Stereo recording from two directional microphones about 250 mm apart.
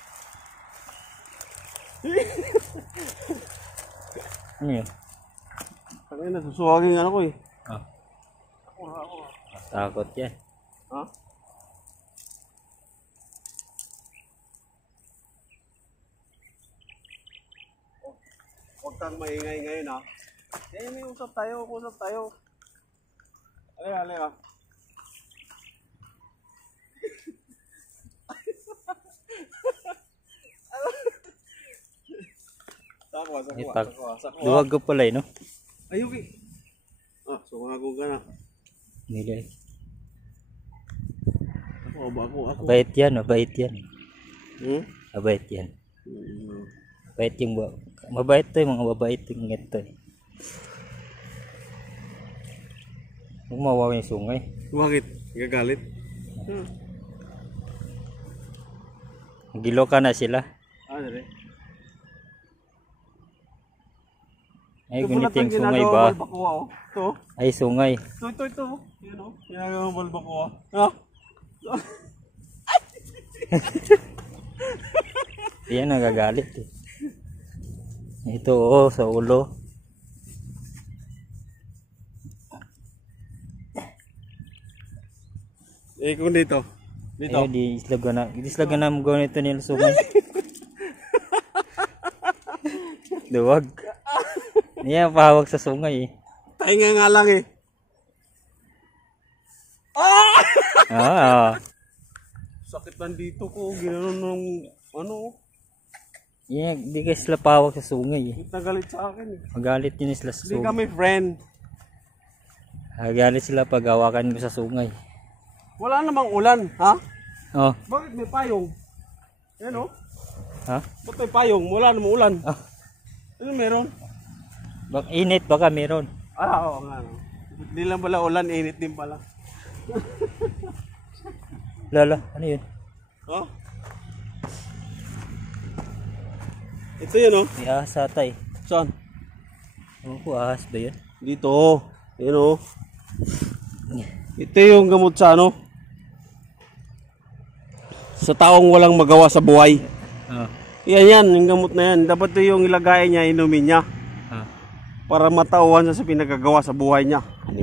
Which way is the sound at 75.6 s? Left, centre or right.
Centre.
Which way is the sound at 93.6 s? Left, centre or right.
Centre.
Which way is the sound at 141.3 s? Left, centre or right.
Centre.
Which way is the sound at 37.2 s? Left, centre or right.
Left.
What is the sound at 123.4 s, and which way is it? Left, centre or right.
Speech, right.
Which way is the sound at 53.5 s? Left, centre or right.
Centre.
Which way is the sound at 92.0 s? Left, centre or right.
Centre.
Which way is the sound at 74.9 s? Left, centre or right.
Left.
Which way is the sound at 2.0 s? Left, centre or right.
Left.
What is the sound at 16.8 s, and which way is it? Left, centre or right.
Bird, centre.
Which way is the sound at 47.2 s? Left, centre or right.
Centre.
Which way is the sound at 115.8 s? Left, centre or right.
Centre.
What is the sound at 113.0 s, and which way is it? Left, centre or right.
Speech, right.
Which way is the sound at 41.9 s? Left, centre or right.
Left.